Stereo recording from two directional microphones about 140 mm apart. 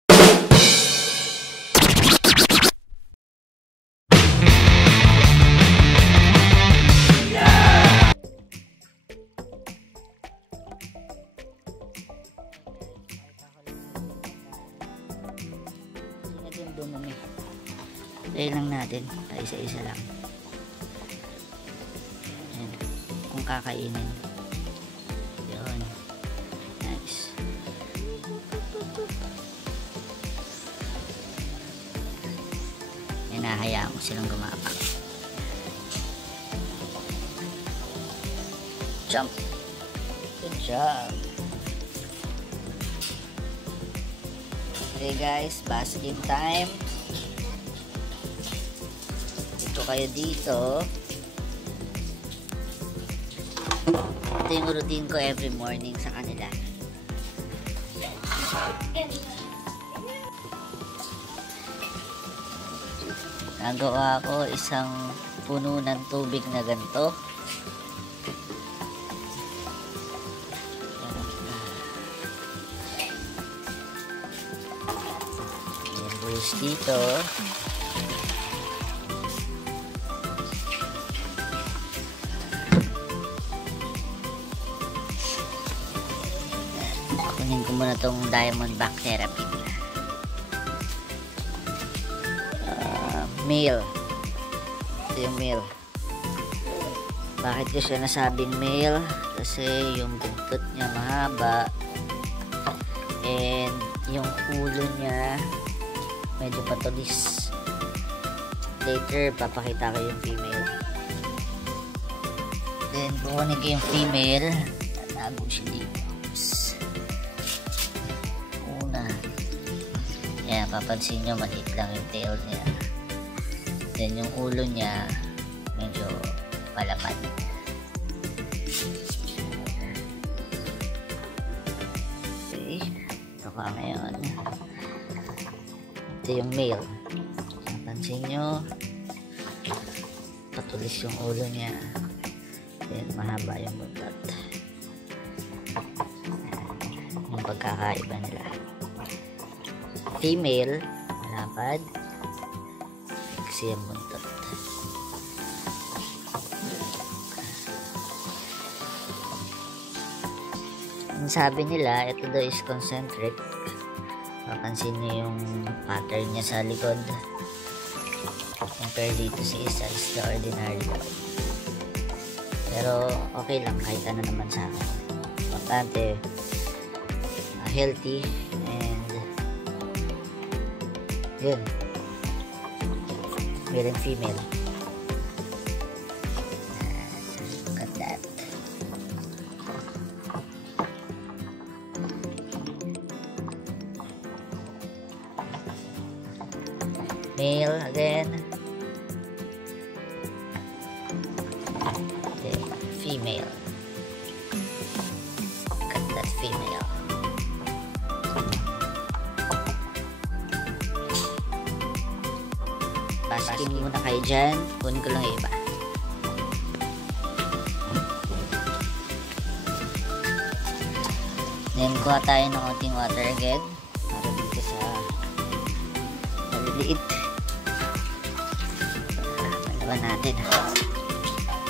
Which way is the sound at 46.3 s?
Centre (ahead or behind).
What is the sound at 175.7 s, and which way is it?
Speech, 5° right (ahead or behind).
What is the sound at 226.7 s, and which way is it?
Music, 10° right (ahead or behind).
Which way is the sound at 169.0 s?
Centre (ahead or behind).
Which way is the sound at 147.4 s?
Centre (ahead or behind).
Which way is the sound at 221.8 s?
Centre (ahead or behind).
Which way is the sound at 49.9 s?
Centre (ahead or behind).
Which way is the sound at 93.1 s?
Centre (ahead or behind).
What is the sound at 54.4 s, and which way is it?
Speech, centre (ahead or behind).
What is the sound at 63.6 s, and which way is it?
Speech, 5° left (ahead or behind).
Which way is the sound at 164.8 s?
Centre (ahead or behind).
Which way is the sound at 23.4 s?
Centre (ahead or behind).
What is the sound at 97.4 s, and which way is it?
Speech, centre (ahead or behind).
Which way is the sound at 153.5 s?
Centre (ahead or behind).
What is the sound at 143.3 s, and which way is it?
Speech, centre (ahead or behind).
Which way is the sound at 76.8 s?
Centre (ahead or behind).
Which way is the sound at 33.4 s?
Centre (ahead or behind).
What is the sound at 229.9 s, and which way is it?
Speech, 10° right (ahead or behind).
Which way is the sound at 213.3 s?
5° right (ahead or behind).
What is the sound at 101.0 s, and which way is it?
Speech, centre (ahead or behind).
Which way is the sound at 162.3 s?
10° right (ahead or behind).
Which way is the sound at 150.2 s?
Centre (ahead or behind).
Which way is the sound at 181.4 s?
15° right (ahead or behind).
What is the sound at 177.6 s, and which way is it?
Speech, 5° right (ahead or behind).